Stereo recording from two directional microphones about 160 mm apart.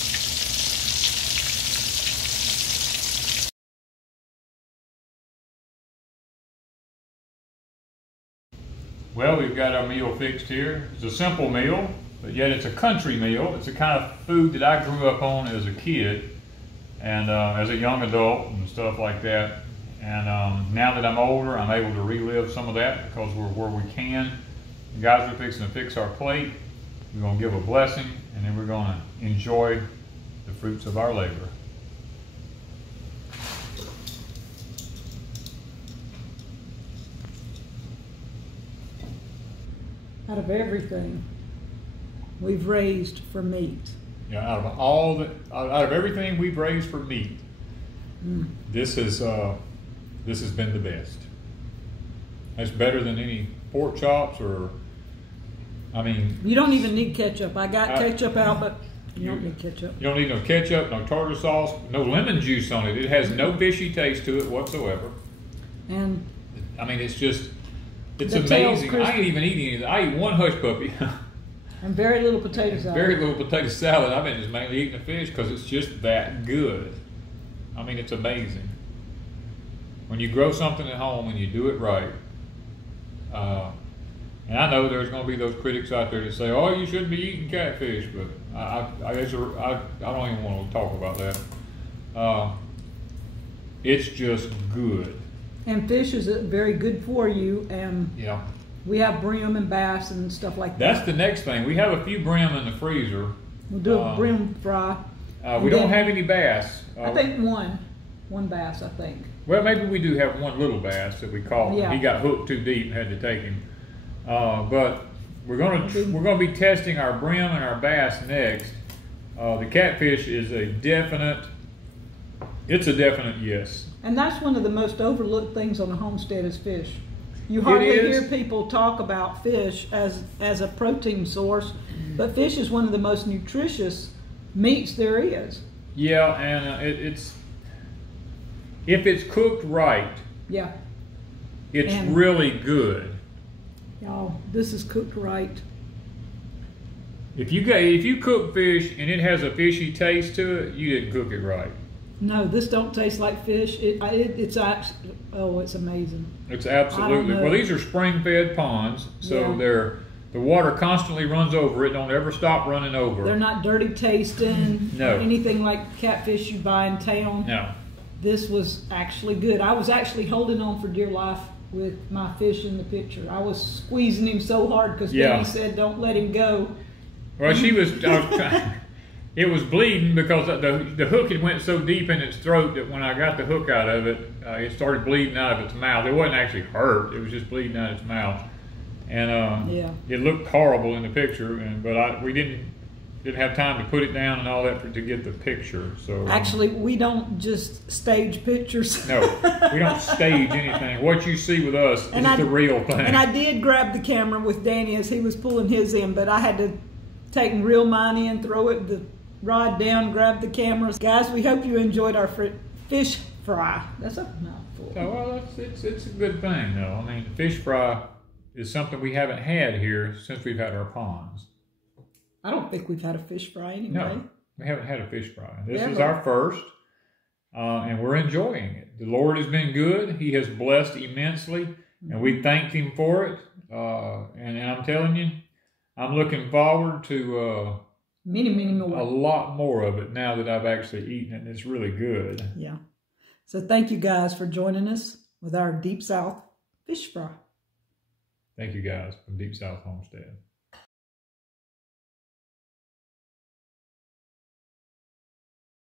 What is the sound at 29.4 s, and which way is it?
A man's voice, centre (ahead or behind).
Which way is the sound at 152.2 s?
45° right (ahead or behind).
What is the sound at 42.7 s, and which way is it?
Speech, 40° right (ahead or behind).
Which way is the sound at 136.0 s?
10° left (ahead or behind).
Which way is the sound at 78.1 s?
Centre (ahead or behind).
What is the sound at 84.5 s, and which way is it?
A man's voice, 5° left (ahead or behind).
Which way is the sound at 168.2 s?
50° right (ahead or behind).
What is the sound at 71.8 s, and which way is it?
Speech, 20° right (ahead or behind).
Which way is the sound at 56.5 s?
30° right (ahead or behind).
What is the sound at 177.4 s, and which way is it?
A man's voice, 5° right (ahead or behind).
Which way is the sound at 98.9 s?
20° right (ahead or behind).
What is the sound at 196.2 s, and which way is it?
Speech, 30° right (ahead or behind).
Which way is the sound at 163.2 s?
45° right (ahead or behind).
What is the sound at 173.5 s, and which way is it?
A woman's voice, 45° right (ahead or behind).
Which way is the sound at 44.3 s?
5° left (ahead or behind).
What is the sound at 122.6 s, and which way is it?
Speech, 10° left (ahead or behind).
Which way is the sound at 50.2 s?
5° left (ahead or behind).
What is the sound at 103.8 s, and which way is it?
Speech, 25° right (ahead or behind).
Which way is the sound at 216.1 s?
5° left (ahead or behind).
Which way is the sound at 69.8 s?
10° left (ahead or behind).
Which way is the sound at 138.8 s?
10° left (ahead or behind).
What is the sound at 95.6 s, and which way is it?
Speech, 25° right (ahead or behind).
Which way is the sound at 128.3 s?
25° right (ahead or behind).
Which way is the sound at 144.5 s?
75° right (ahead or behind).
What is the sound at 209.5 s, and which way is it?
Speech, 30° right (ahead or behind).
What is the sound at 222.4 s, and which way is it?
Speech, 40° right (ahead or behind).